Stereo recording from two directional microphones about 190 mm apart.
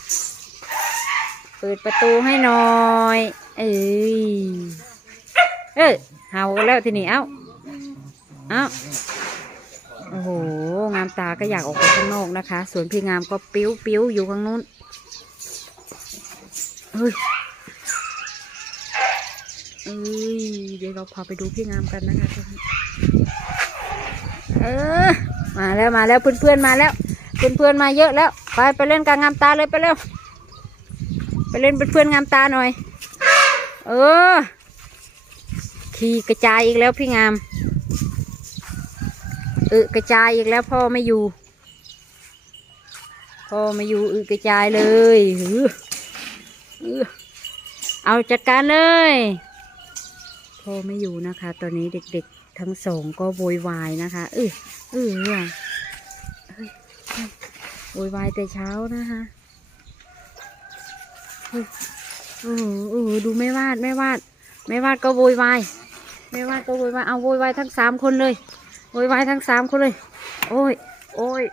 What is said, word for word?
เปิดประตูให้หน่อยเอ้ยเอ้ยเห่าแล้วทีนี้เอ้าเอ้าโอ้โหงามตาก็อยากออกไปข้างนอกนะคะส่วนพี่งามก็ปิ้วปิ้วอยู่ข้างนู้นเฮ้ยเอ้ยเดี๋ยวเราพาไปดูพี่งามกันนะคะเออมาแล้วมาแล้วเพื่อนเพื่อนมาแล้วเพื่อนเพื่อนมาเยอะแล้วไปไปเล่นกับงามตาเลยไปเร็วไปเล่นเป็นเพื่อนงามตาหน่อยเออขี่กระจายอีกแล้วพี่งามอึกระจายอีกแล้วพ่อไม่อยู่พ่อไม่อยู่อึกระจายเลยเอาจัดการเลยพ่อไม่อยู่นะคะตอนนี้เด็กๆทั้งสองก็โวยวายนะคะเออเออโวยวายแต่เช้านะคะเออเออดูแม่วาดแม่วาดแม่วาดก็โวยวายแม่วาดก็โวยวายเอาโวยวายทั้งสามคนเลยโวยวายทั้งสามคนเลยโอ้ยโอ้ย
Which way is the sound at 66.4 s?
20° right (ahead or behind).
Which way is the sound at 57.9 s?
10° left (ahead or behind).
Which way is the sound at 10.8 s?
5° left (ahead or behind).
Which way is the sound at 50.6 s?
5° left (ahead or behind).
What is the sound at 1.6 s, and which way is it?
Speech, 20° left (ahead or behind).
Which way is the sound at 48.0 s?
10° left (ahead or behind).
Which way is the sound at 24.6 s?
10° left (ahead or behind).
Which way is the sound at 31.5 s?
10° left (ahead or behind).